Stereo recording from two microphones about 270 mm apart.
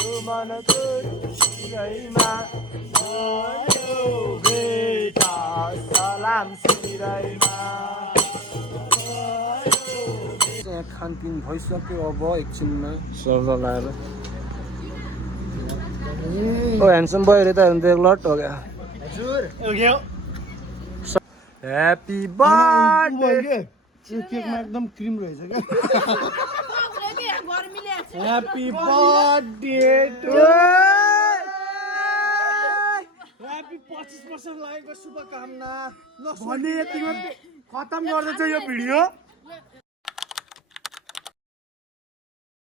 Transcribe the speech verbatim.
Manatut Siraima Vita Salam Siraima यहाँ खानपिन भइसक्यो अब एकछिनमा सर्भर लाएर ओ ह्यान्डसम बोय रे त देख लट हो गया हजुर हो गयो ह्यापी बर्थडे केकमा एकदम क्रीम रहेछ के Happy birthday to Happy पच्चीस वर्ष लागेको शुभकामना भने यतिमा खतम गर्दैछ यो भिडियो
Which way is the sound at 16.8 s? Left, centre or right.
Centre.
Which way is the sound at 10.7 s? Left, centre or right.
Centre.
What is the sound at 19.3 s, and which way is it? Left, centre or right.
Speech, right.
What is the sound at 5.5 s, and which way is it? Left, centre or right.
Music, centre.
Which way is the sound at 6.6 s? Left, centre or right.
Left.